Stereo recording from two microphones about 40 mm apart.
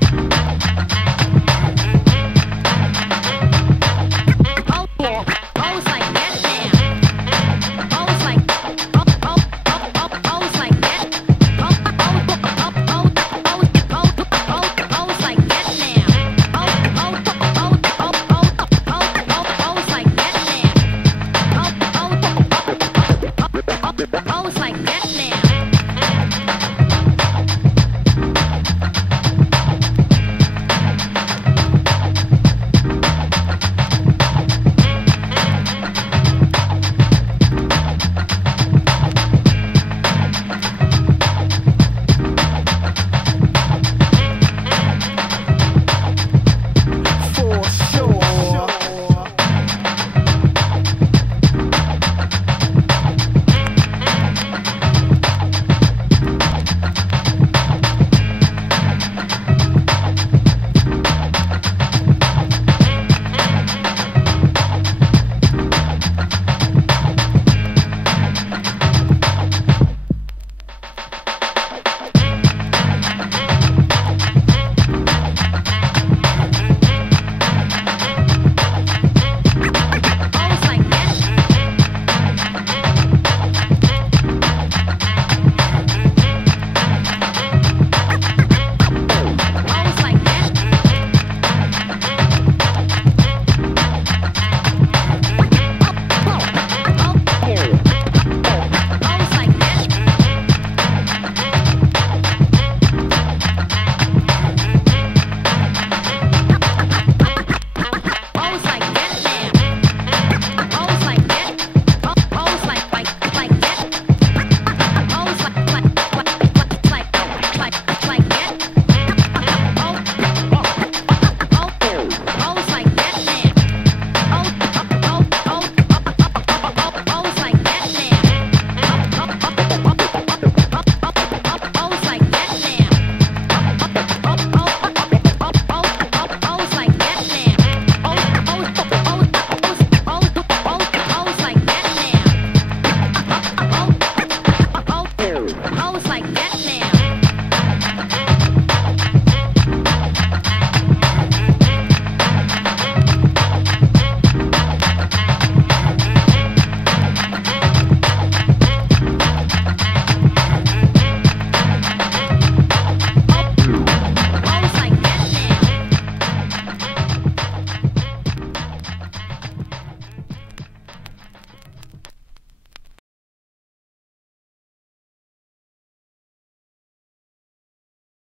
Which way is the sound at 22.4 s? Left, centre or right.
Right.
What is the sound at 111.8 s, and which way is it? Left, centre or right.
Music, right.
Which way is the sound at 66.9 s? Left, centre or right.
Right.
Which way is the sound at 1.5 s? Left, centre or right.
Right.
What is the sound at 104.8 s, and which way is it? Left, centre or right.
Music, right.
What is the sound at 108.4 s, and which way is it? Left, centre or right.
Music, right.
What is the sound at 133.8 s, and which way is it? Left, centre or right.
Music, right.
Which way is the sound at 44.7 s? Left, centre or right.
Right.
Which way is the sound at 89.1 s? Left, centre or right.
Right.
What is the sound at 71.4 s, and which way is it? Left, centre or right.
Music, right.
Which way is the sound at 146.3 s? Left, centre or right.
Right.